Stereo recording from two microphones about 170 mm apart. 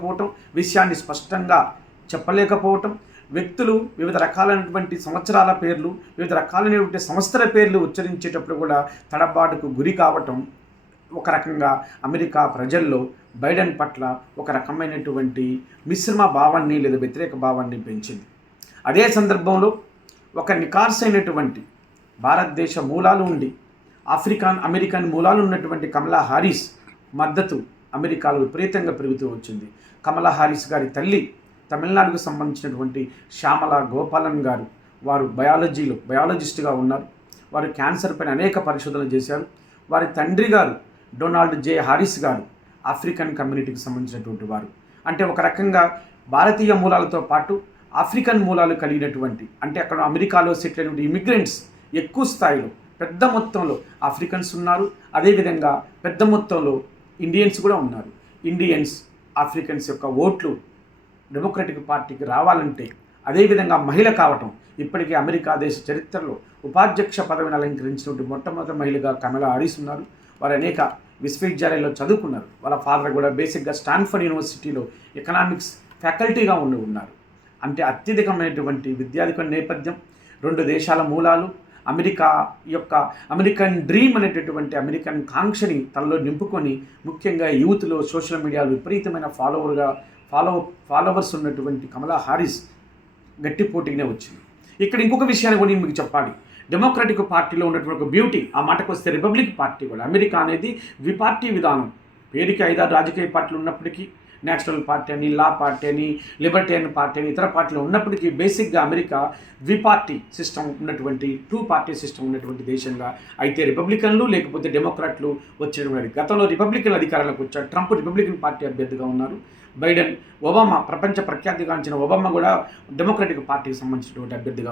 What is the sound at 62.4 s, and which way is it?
A man's voice, 10° left (ahead or behind).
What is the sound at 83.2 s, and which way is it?
A man's voice, 10° left (ahead or behind).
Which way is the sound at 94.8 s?
5° left (ahead or behind).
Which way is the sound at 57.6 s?
15° left (ahead or behind).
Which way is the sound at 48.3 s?
10° left (ahead or behind).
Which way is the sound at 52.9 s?
10° left (ahead or behind).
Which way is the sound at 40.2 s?
10° left (ahead or behind).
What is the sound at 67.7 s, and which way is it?
Speech, 30° left (ahead or behind).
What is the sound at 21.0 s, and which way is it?
A man's voice, 5° left (ahead or behind).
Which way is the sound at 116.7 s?
25° left (ahead or behind).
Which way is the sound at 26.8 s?
10° left (ahead or behind).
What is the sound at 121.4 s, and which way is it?
Speech, 20° left (ahead or behind).